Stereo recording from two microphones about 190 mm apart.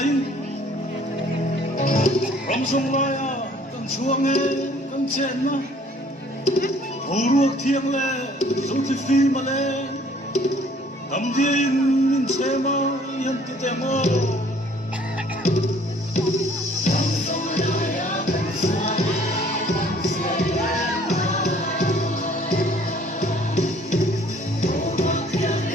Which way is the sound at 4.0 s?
40° left (ahead or behind).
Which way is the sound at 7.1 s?
35° left (ahead or behind).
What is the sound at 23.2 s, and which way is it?
Music, 40° left (ahead or behind).